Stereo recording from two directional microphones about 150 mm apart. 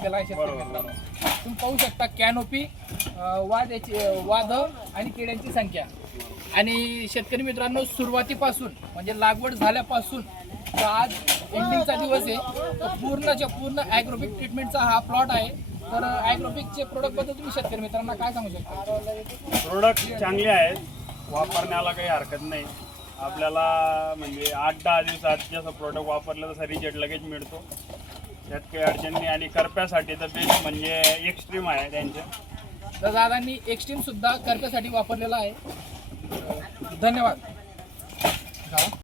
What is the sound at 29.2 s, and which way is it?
Speech, 10° left (ahead or behind).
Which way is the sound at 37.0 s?
35° right (ahead or behind).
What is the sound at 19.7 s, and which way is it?
Speech, 5° left (ahead or behind).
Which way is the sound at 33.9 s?
30° right (ahead or behind).